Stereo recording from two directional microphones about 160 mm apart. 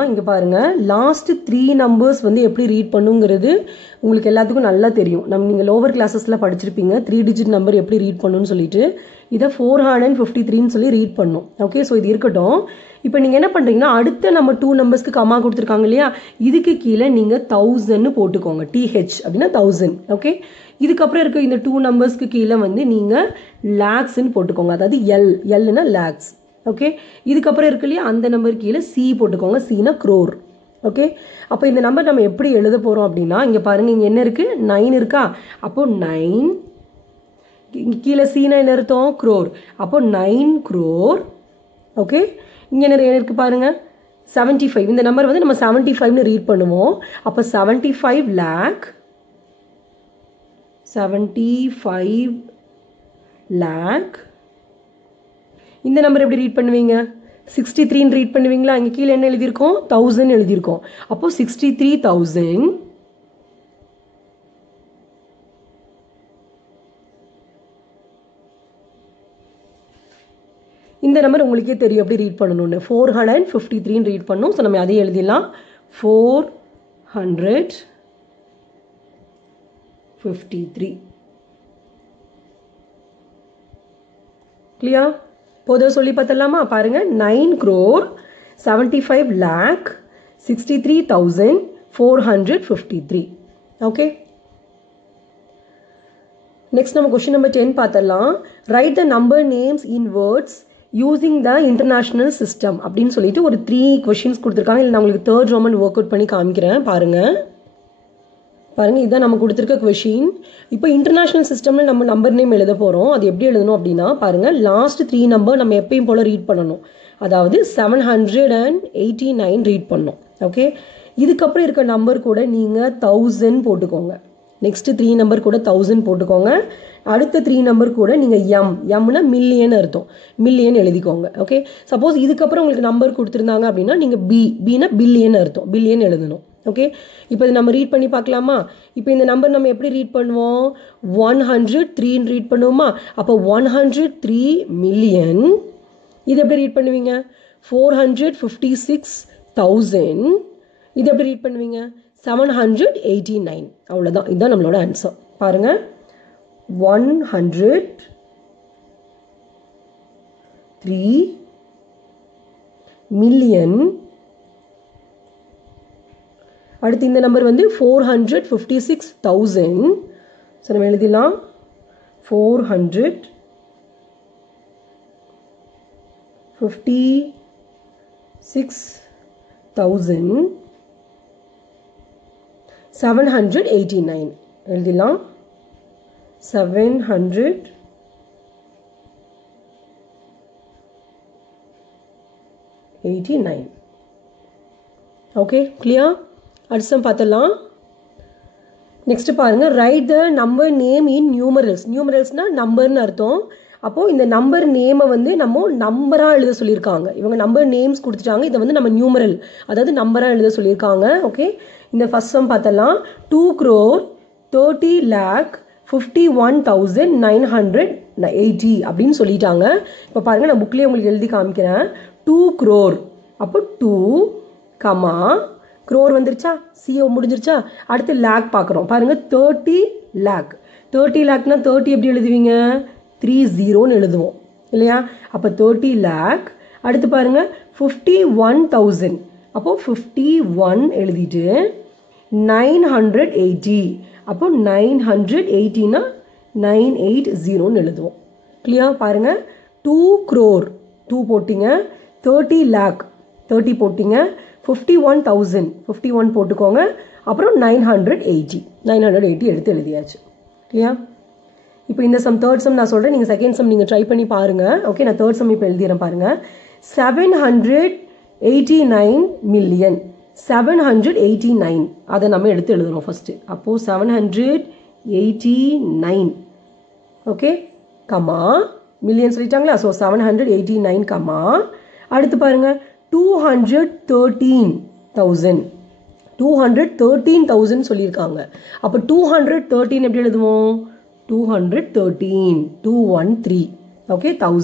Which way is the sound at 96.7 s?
30° left (ahead or behind).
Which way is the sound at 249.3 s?
15° left (ahead or behind).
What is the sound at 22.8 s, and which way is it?
A woman's voice, 10° right (ahead or behind).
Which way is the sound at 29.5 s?
15° left (ahead or behind).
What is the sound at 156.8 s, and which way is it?
Speech, 15° left (ahead or behind).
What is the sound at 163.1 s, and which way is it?
Speech, 20° left (ahead or behind).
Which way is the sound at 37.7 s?
5° left (ahead or behind).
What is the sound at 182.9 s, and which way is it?
A woman's voice, 20° left (ahead or behind).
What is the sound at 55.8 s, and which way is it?
Speech, centre (ahead or behind).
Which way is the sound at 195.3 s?
25° left (ahead or behind).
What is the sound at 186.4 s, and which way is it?
A woman's voice, 20° left (ahead or behind).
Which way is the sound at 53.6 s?
Centre (ahead or behind).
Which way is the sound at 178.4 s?
15° left (ahead or behind).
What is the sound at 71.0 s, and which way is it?
A woman's voice, 5° left (ahead or behind).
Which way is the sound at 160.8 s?
20° left (ahead or behind).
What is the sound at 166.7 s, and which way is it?
Speech, 20° left (ahead or behind).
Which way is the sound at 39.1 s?
5° right (ahead or behind).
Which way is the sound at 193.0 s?
20° left (ahead or behind).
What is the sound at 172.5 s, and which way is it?
Speech, 10° left (ahead or behind).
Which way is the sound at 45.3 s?
5° left (ahead or behind).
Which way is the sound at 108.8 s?
35° left (ahead or behind).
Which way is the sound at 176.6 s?
15° left (ahead or behind).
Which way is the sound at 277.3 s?
15° left (ahead or behind).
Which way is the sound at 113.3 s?
30° left (ahead or behind).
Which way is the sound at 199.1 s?
25° left (ahead or behind).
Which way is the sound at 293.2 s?
25° left (ahead or behind).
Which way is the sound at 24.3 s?
10° left (ahead or behind).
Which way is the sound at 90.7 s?
10° left (ahead or behind).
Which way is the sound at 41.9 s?
20° left (ahead or behind).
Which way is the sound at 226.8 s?
20° left (ahead or behind).